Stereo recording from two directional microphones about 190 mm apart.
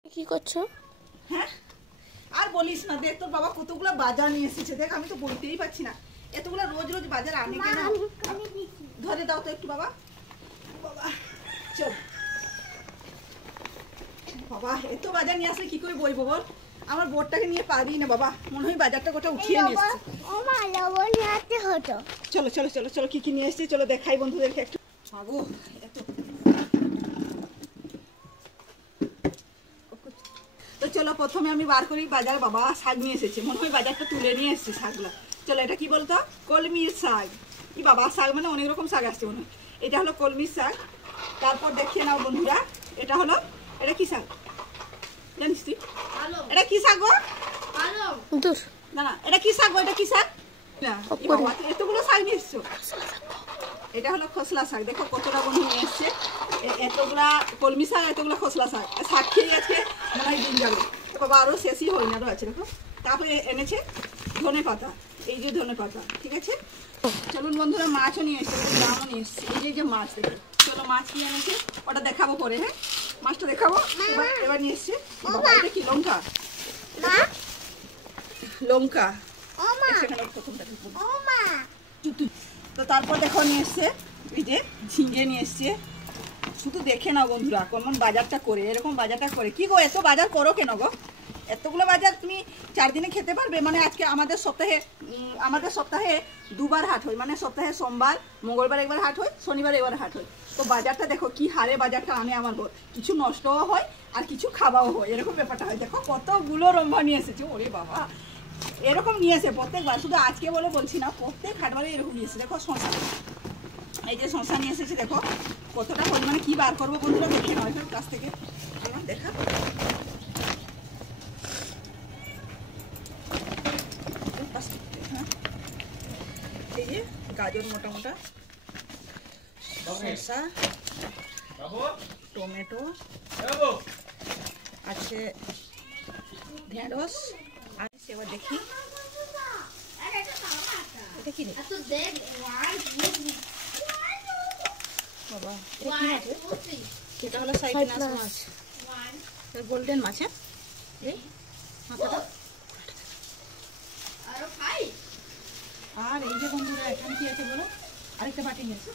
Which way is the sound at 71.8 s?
25° right (ahead or behind).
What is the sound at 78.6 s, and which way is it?
Speech, 60° right (ahead or behind).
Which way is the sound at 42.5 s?
35° right (ahead or behind).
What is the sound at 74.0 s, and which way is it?
A child's voice, 20° left (ahead or behind).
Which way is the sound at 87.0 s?
40° right (ahead or behind).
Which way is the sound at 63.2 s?
35° right (ahead or behind).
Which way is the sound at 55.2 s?
20° left (ahead or behind).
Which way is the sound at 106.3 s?
30° right (ahead or behind).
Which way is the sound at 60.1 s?
35° left (ahead or behind).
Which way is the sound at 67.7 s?
15° right (ahead or behind).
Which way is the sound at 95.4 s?
25° right (ahead or behind).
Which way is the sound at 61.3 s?
25° right (ahead or behind).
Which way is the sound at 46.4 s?
35° right (ahead or behind).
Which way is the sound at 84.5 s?
35° right (ahead or behind).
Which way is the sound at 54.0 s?
20° right (ahead or behind).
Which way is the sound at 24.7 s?
15° right (ahead or behind).